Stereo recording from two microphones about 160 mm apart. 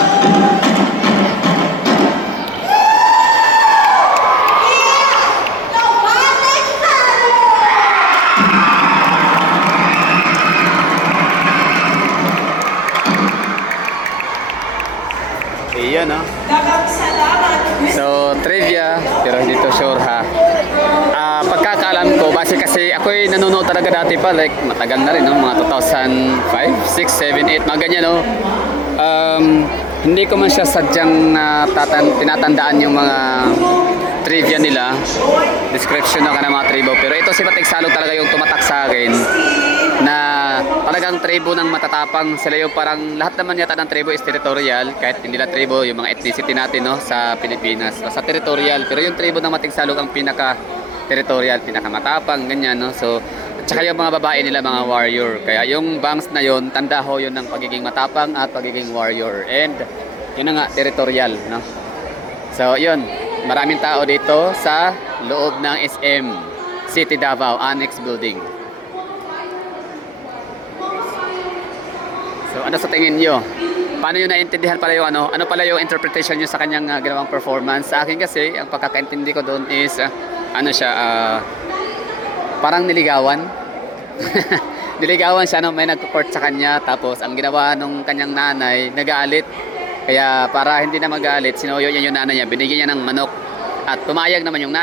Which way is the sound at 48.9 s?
25° left (ahead or behind).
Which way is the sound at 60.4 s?
30° left (ahead or behind).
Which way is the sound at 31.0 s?
20° left (ahead or behind).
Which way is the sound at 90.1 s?
25° left (ahead or behind).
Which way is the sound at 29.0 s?
40° left (ahead or behind).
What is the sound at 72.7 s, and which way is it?
Speech, 15° left (ahead or behind).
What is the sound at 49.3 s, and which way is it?
Speech, 10° left (ahead or behind).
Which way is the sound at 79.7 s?
Centre (ahead or behind).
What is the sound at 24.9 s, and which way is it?
Speech, 5° right (ahead or behind).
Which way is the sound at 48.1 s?
30° left (ahead or behind).